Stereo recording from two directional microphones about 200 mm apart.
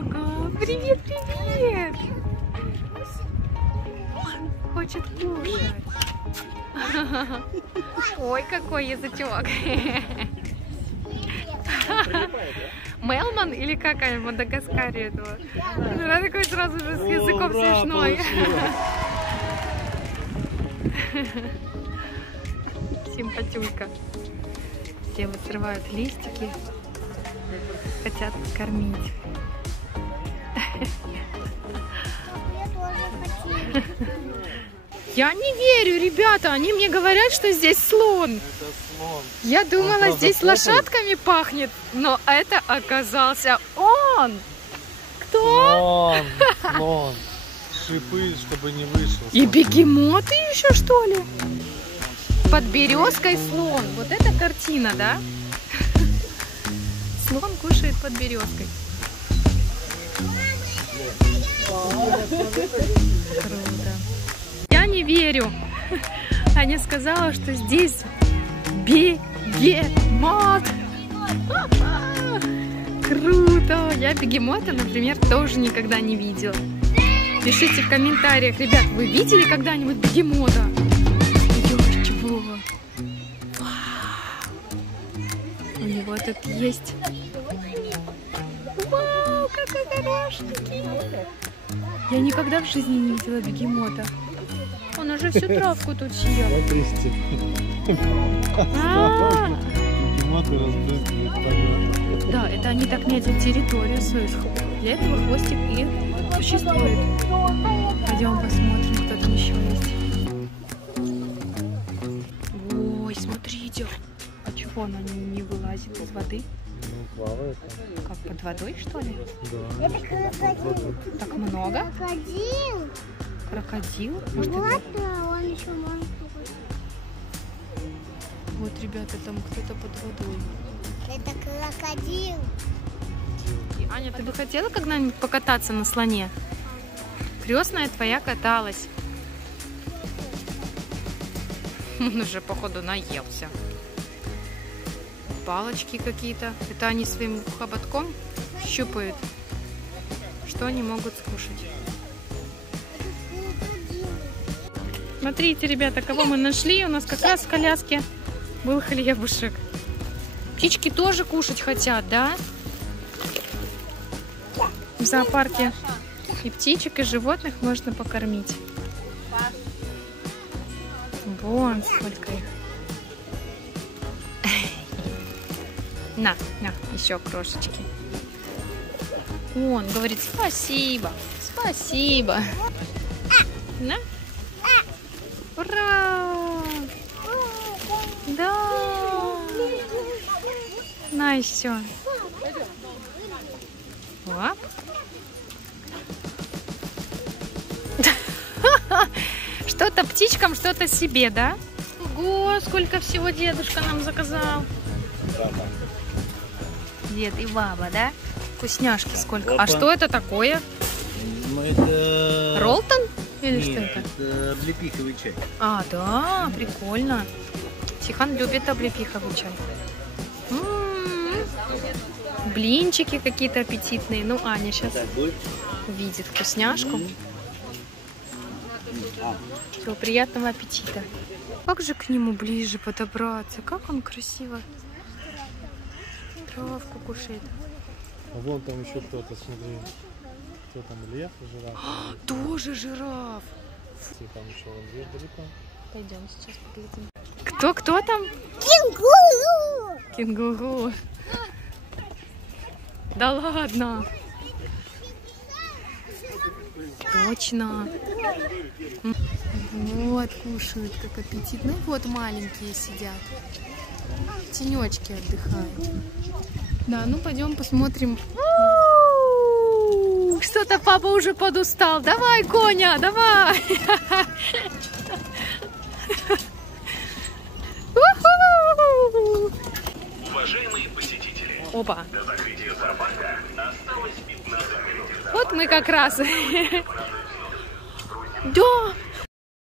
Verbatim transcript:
Привет, привет! Хочет кушать. Ой, какой язычок. Мелман или как они в Мадагаскаре этого? Она такой сразу же с языком смешной. Симпатюлька. Все вот срывают листики, хотят кормить. Я не верю, ребята, они мне говорят, что здесь слон. Это слон. Я думала, он здесь лошадками пахнет, но это оказался он. Кто? Слон, слон. Шипы, чтобы не вышел. И бегемоты еще, что ли? Под березкой слон. Вот это картина, да? Слон кушает под березкой. Круто. Я не верю. Аня сказала, что здесь бегемот. Круто. Я бегемота, например, тоже никогда не видела. Пишите в комментариях, ребят, вы видели когда-нибудь бегемота? Ё, чего? Вау. У него тут есть. Вау, какой хорошенький. Я никогда в жизни не видела бегемота. Он уже всю травку тут съел. Да, это они так меряют территорию свою. Для этого хвостик и существует. Пойдем посмотрим, кто там еще есть. Ой, смотрите. А чего она не, не вылазит из воды? Плавает. Как, под водой, что ли? Да. Это крокодил. Так много? Крокодил. Крокодил? Может, вот, это... он еще может плавать. Вот, ребята, там кто-то под водой. Это крокодил. Аня, ты бы хотела когда-нибудь покататься на слоне? Крестная твоя каталась. Он уже, походу, наелся. Палочки какие-то. Это они своим хоботком щупают. Что они могут скушать? Смотрите, ребята, кого мы нашли. У нас как раз в коляске был хлебушек. Птички тоже кушать хотят, да? В зоопарке и птичек, и животных можно покормить. Вон сколько их. На, на, еще крошечки. Он говорит спасибо, спасибо. На. Ура! Да. На еще. Оп. Что-то птичкам, что-то себе, да? Ого, сколько всего дедушка нам заказал. Дед и баба, да? Вкусняшки сколько. Опа. А что это такое? Ну, это... Ролтон? Или Нет, что это? Это облепиховый чай. А, да, прикольно. Тихон любит облепиховый чай. М-м-м. Блинчики какие-то аппетитные. Ну, Аня сейчас увидит вкусняшку. Всего приятного аппетита. Как же к нему ближе подобраться? Как он красиво травку кушает. А вон там еще кто-то, смотри. Кто там, лев, жираф? А, тоже жираф. Там еще вон лев далеко. Пойдем сейчас поглядим. Кто, кто там? Кенгуру! Кенгуру. Да ладно. Точно. Вот, кушают, как аппетитно. Вот маленькие сидят. В тенечке отдыхают. Да, ну пойдем посмотрим. Что-то папа уже подустал. Давай, Коня, давай. Уважаемые посетители. Опа. До закрытия зоопарка осталось пятнадцать минут. Вот мы как раз. Да.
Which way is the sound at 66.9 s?
10° left (ahead or behind).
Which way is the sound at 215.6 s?
10° left (ahead or behind).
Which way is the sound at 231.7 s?
15° left (ahead or behind).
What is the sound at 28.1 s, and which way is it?
Speech, 5° left (ahead or behind).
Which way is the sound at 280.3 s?
35° left (ahead or behind).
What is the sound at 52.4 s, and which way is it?
Speech, 10° left (ahead or behind).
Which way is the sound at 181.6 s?
25° left (ahead or behind).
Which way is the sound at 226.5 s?
15° left (ahead or behind).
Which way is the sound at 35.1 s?
5° left (ahead or behind).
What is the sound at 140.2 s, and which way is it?
Music, centre (ahead or behind).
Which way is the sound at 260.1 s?
15° left (ahead or behind).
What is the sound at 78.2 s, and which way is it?
Speech, 15° left (ahead or behind).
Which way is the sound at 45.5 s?
5° left (ahead or behind).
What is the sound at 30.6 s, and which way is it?
Music, 10° left (ahead or behind).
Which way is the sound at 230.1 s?
5° left (ahead or behind).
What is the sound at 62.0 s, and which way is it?
Speech, 35° right (ahead or behind).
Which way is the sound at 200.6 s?
10° left (ahead or behind).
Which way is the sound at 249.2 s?
30° left (ahead or behind).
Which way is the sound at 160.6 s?
30° left (ahead or behind).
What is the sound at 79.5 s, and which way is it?
Music, 10° left (ahead or behind).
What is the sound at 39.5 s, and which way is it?
Speech, 15° left (ahead or behind).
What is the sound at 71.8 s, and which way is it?
Music, 15° left (ahead or behind).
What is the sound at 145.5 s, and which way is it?
Speech, 5° left (ahead or behind).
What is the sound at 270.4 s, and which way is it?
Speech, 15° left (ahead or behind).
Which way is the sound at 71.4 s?
15° left (ahead or behind).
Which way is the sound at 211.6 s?
40° left (ahead or behind).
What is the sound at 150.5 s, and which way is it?
Speech, 5° left (ahead or behind).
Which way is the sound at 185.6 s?
5° left (ahead or behind).